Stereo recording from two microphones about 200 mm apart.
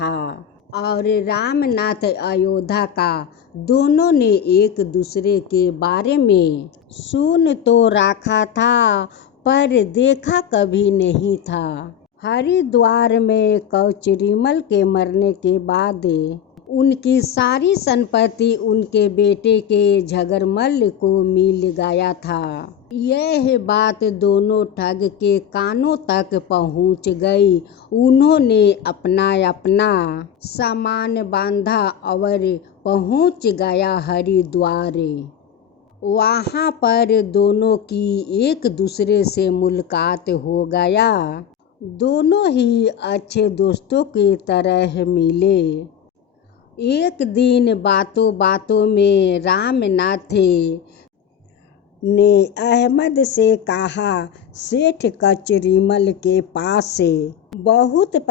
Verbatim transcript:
और रामनाथ अयोध्या का दोनों ने एक दूसरे के बारे में सुन तो रखा था पर देखा कभी नहीं था। हरिद्वार में कौचरिमल के मरने के बाद उनकी सारी संपत्ति उनके बेटे के झगरमल को मिल गया था। यह बात दोनों ठग के कानों तक पहुंच गई। उन्होंने अपना अपना सामान बांधा और पहुंच गया हरिद्वार। वहां पर दोनों की एक दूसरे से मुलाकात हो गया। दोनों ही अच्छे दोस्तों की तरह मिले। एक दिन बातों बातों में रामनाथ ने अहमद से कहा, सेठ कौचरिमल के पास बहुत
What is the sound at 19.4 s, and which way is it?
A woman's voice, 60° left (ahead or behind).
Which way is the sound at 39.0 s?
55° left (ahead or behind).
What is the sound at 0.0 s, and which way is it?
Speech, 60° left (ahead or behind).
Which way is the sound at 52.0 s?
55° left (ahead or behind).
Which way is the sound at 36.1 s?
55° left (ahead or behind).